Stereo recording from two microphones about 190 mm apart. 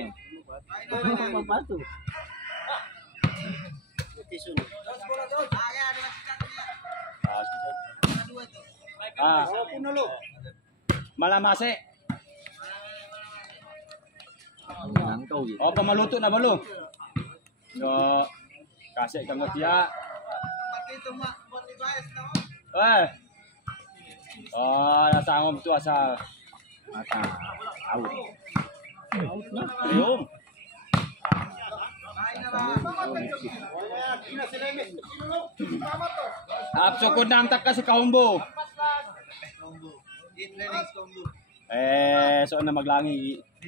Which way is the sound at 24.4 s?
55° left (ahead or behind).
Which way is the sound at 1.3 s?
65° right (ahead or behind).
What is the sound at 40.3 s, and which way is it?
Speech, 60° left (ahead or behind).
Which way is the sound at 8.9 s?
55° left (ahead or behind).